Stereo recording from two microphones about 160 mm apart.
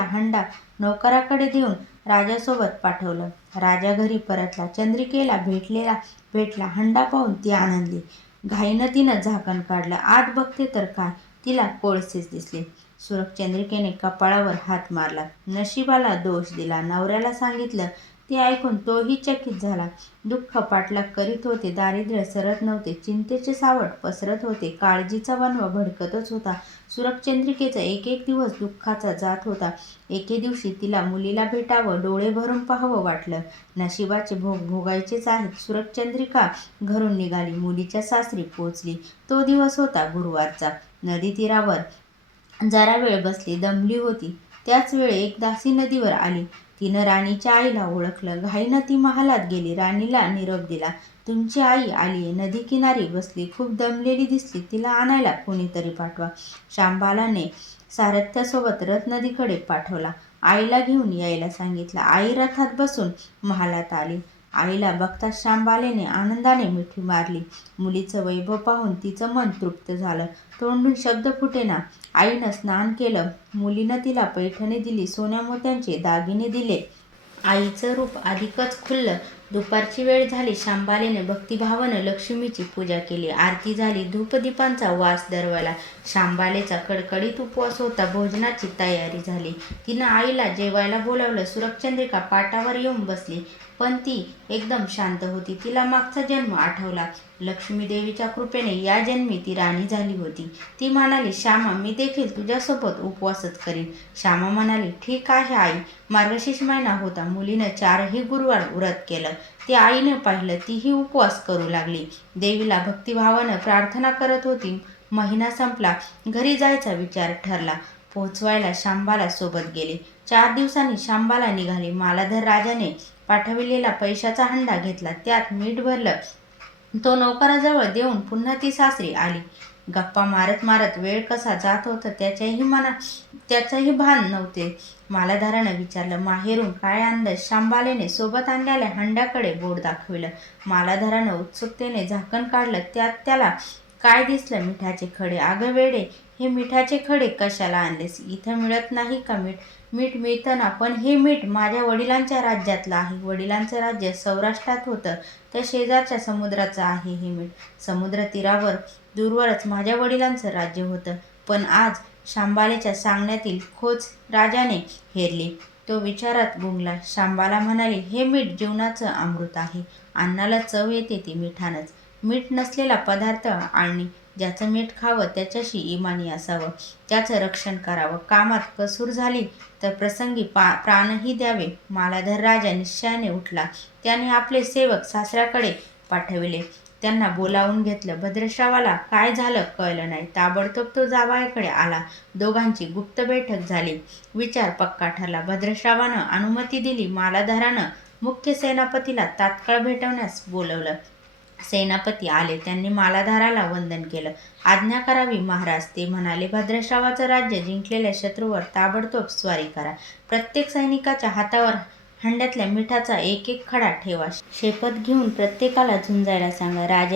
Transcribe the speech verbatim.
हंडा नौकराकडे देऊन राजासोबत पाठवलं. राजा घरी परतला. चंद्रिकेला भेटलेला भेटला हंडा पाहून ती आनंदली. घाईनं तिनं झाकण काढलं. आत बघते तर काय, तिला कोळसेच दिसले. सुरख चंद्रिकेने कपाळावर हात मारला. नशिबाला दोष दिला. नवऱ्याला सांगितलं ते ऐकून तोही चकित झाला. दुःख पाठलाग करीत होते. दारिद्र्य सरत नव्हते. चिंतेचे सावट पसरत होते. काळजीचा वणवा भडकतच होता. सुरख चंद्रिकेचा एक एक दिवस दुःखाचा जात होता. एके दिवशी तिला मुलीला भेटावं, डोळे भरून पाहावं वाटलं. नशिबाचे भोग भोगायचेच आहेत. सुरख चंद्रिका घरून निघाली. मुलीच्या सासरी पोचली. तो दिवस होता गुरुवारचा. नदी तीरावर जरा वेळ बसली. दमली होती. त्याच वेळी एक दासी नदीवर आली. तिनं राणीच्या आईला ओळखलं. घाईनं ती महालात गेली. राणीला निरोप दिला. तुमची आई आलीये. नदी किनारी बसली. खूप दमलेली दिसली. तिला आणायला कोणीतरी पाठवा. शांबालाने सारथ्यासोबत रथ नदीकडे पाठवला. आईला घेऊन यायला सांगितलं. आई रथात बसून महालात आली. आईला बघताच शांबालेने आनंदाने मिठी मारली. मुलीचं वैभव पाहून तिचं मन तृप्त झालं. तोंडून शब्द फुटेना. आईनं स्नान केलं. मुलीनं तिला पैठणी दिली. सोन्या मोत्यांचे दागिने दिले. आईचं रूप अधिकच खुललं. दुपारची वेळ झाली. शांबालेने भक्तिभावानं लक्ष्मीची पूजा केली. आरती झाली. धूपदीपांचा वास दरवळला. शांबालेचा कडकडीत उपवास होता. भोजनाची तयारी झाली. तिनं आईला जेवायला बोलावलं. सुरख चंद्रिका पाटावर येऊन बसली. पण ती एकदम शांत होती. तिला मागचा जन्म आठवला. लक्ष्मी देवीच्या कृपेने या जन्मी ती राणी झाली होती. ती म्हणाली, श्यामा, मी देखील तुझ्यासोबत उपवासच करीन. श्यामा म्हणाली, ठीक आहे आई. मार्गशीर्ष महिना होता. मुलीनं चारही गुरुवार व्रत केलं. ती आईने पाहिलं. तीही उपवास करू लागली. देवीला भक्तिभावानं प्रार्थना करत होती. महिना संपला. घरी जायचा विचार ठरला. पोहोचवायला शांबाला सोबत गेले. चार दिवसांनी शांबाला निघाली. मालाधर राजाने पाठविलेला पैशाचा हंडा घेतला. त्यात मीठ भरलं. तो नौकराजवळ देऊन पुन्हा ती सासरी आली. गप्पा मारत मारत वेळ कसा जात होता त्याच्याही मना त्याचंही भान नव्हते. मालाधारानं विचारलं, माहेरून काय आणलं? शांबालेने सोबत आणलेल्या हंड्याकडे बोट दाखविलं. मालाधारानं उत्सुकतेने झाकण काढलं. त्यात त्याला काय दिसलं? मिठाचे खडे. अगं वेडे, हे मिठाचे खडे कशाला आणलेस? इथं मिळत नाही का मीठ? मीठ मिळतं ना, पण हे मीठ माझ्या वडिलांच्या राज्यातलं आहे. वडिलांचं राज्य सौराष्ट्रात होतं. त्या शेजारच्या समुद्राचं आहे हे मीठ. समुद्र तीरावर दूरवरच माझ्या वडिलांचं राज्य होतं. पण आज शांबालेच्या सांगण्यातील खोच राजाने हेरली. तो विचारात गुंगला. शांबाला म्हणाली, हे मीठ जीवनाचं अमृत आहे. अन्नाला चव येते ती मिठानंच. मीठ नसलेला पदार्थ आणि ज्याचं मीठ खावं त्याच्याशी इमानी असावं. त्याचं रक्षण करावं. कामात कसूर झाली तर प्रसंगी पा प्राणही द्यावे. मालाधर राजा निश्चयाने उठला. त्याने आपले सेवक सासऱ्याकडे पाठविले. त्यांना बोलावून घेतलं. भद्रश्रावाला काय झालं कळलं नाही. ताबडतोब तो जावयाकडे आला. दोघांची गुप्त बैठक झाली. विचार पक्का ठरला. भद्रश्रावानं अनुमती दिली. मालाधारानं मुख्य सेनापतीला तात्काळ भेटवण्यास बोलवलं. सेनापती आले. त्यांनी मालाधाराला वंदन केलं. आज्ञा करावी महाराज. ते म्हणाले, भद्रश्रावाचं राज्य जिंकलेल्या शत्रूवर ताबडतोब स्वारी करा. प्रत्येक सैनिकाच्या हातावर हंड्यातल्या मिठाचा एक एक खडा ठेवा. शपथ घेऊन प्रत्येकाला झुंजायला सांगा. राजा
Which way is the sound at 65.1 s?
45° left (ahead or behind).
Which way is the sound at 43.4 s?
50° left (ahead or behind).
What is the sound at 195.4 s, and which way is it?
Speech, 50° left (ahead or behind).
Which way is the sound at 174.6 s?
50° left (ahead or behind).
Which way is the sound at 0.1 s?
45° left (ahead or behind).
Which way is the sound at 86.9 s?
50° left (ahead or behind).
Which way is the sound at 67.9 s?
45° left (ahead or behind).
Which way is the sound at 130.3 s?
50° left (ahead or behind).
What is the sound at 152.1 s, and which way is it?
Speech, 45° left (ahead or behind).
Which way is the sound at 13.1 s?
45° left (ahead or behind).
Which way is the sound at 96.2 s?
45° left (ahead or behind).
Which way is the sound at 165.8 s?
50° left (ahead or behind).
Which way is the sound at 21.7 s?
45° left (ahead or behind).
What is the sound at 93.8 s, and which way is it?
Speech, 50° left (ahead or behind).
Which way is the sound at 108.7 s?
45° left (ahead or behind).